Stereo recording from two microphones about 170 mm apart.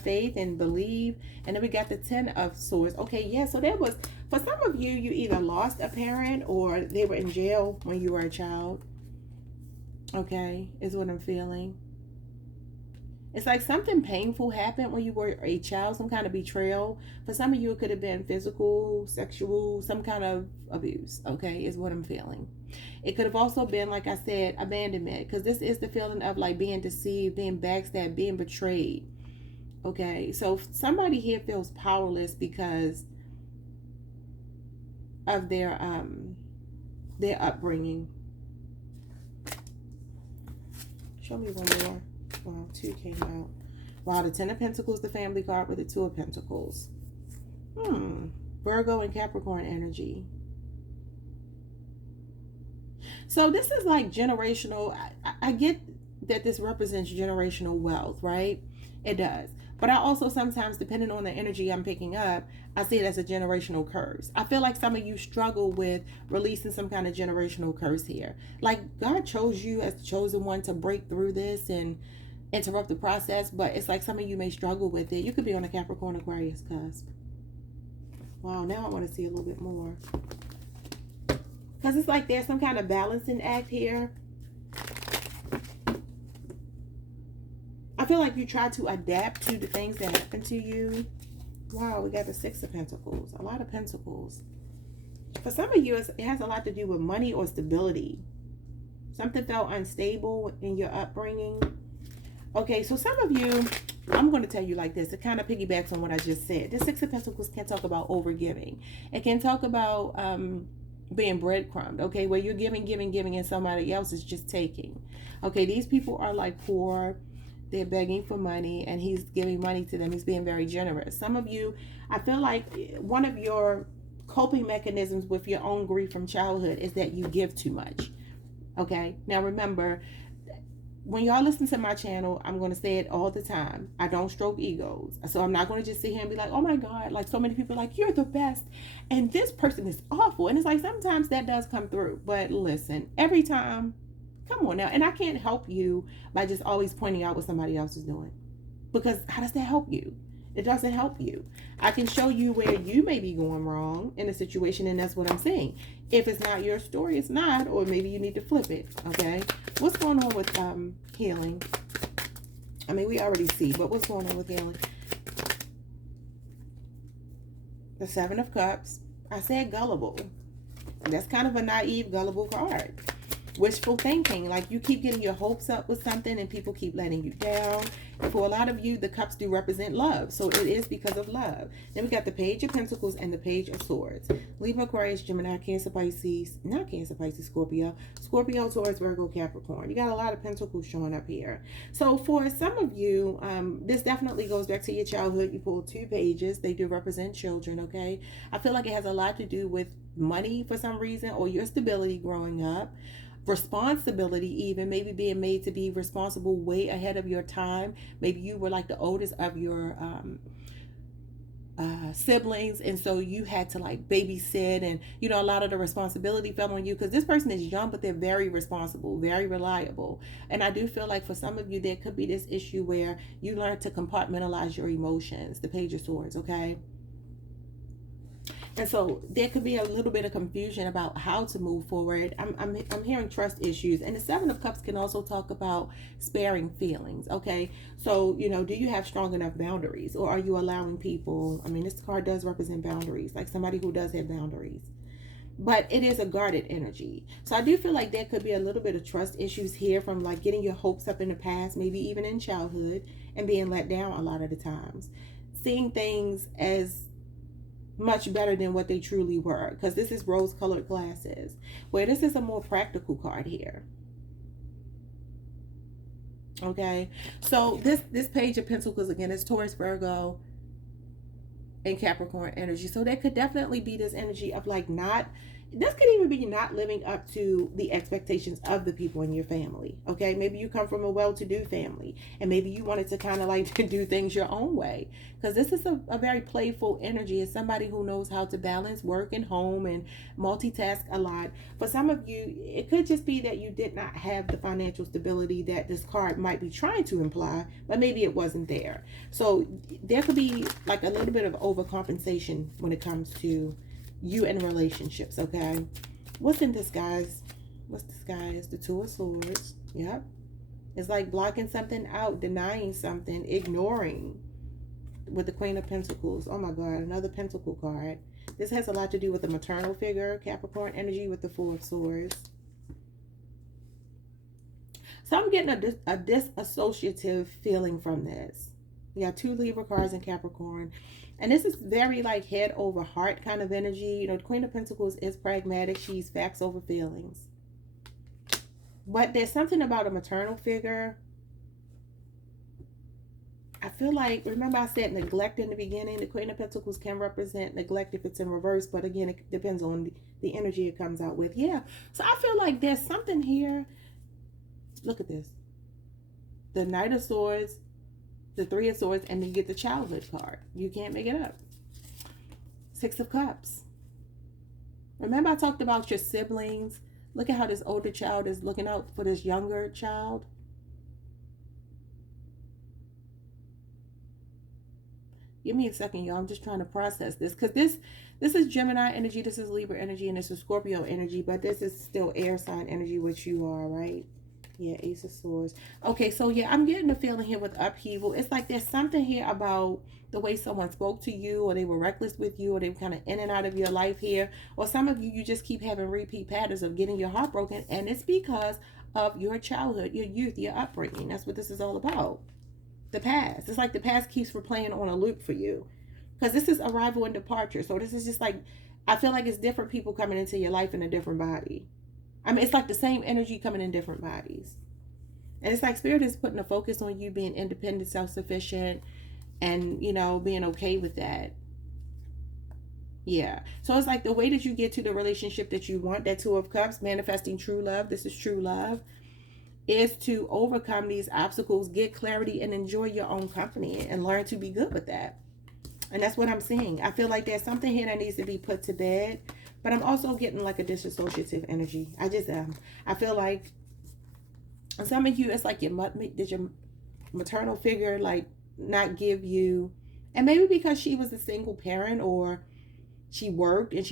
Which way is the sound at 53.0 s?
40° right (ahead or behind).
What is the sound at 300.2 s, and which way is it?
Speech, 15° right (ahead or behind).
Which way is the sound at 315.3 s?
45° right (ahead or behind).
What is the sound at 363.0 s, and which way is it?
Speech, 45° right (ahead or behind).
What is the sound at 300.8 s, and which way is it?
A woman's voice, 45° right (ahead or behind).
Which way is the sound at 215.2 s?
45° right (ahead or behind).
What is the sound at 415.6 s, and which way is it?
Speech, 45° right (ahead or behind).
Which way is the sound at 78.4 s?
40° right (ahead or behind).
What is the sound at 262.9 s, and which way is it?
Speech, 40° right (ahead or behind).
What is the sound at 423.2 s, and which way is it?
Speech, 45° right (ahead or behind).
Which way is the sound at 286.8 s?
45° right (ahead or behind).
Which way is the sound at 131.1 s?
40° right (ahead or behind).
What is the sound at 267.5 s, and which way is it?
A woman's voice, 55° right (ahead or behind).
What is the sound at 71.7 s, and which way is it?
A woman's voice, 40° right (ahead or behind).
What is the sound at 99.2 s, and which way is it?
Speech, 40° right (ahead or behind).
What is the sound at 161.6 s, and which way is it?
Shuffling cards, 20° right (ahead or behind).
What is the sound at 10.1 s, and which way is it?
Speech, 45° right (ahead or behind).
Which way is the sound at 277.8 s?
40° right (ahead or behind).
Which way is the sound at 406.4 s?
45° right (ahead or behind).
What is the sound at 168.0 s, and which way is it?
Speech, 45° right (ahead or behind).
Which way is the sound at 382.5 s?
45° right (ahead or behind).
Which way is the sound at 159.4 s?
20° right (ahead or behind).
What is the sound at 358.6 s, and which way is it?
Speech, 40° right (ahead or behind).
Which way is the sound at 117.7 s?
45° right (ahead or behind).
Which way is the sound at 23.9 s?
40° right (ahead or behind).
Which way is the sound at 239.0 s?
40° right (ahead or behind).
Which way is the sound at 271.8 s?
60° right (ahead or behind).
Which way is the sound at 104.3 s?
45° right (ahead or behind).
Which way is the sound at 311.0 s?
45° right (ahead or behind).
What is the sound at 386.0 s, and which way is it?
Speech, 50° right (ahead or behind).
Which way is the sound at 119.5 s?
45° right (ahead or behind).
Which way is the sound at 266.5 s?
40° right (ahead or behind).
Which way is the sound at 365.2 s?
45° right (ahead or behind).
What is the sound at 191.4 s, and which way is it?
Speech, 40° right (ahead or behind).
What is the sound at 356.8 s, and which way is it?
Speech, 45° right (ahead or behind).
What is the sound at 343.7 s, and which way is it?
Speech, 45° right (ahead or behind).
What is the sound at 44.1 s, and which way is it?
Speech, 45° right (ahead or behind).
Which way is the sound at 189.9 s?
40° right (ahead or behind).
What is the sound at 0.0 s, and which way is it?
A woman's voice, 45° right (ahead or behind).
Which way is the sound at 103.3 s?
10° right (ahead or behind).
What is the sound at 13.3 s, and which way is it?
Speech, 45° right (ahead or behind).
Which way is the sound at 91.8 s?
50° right (ahead or behind).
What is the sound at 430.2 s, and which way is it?
Speech, 45° right (ahead or behind).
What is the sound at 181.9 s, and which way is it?
Speech, 45° right (ahead or behind).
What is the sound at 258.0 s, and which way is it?
A woman's voice, 40° right (ahead or behind).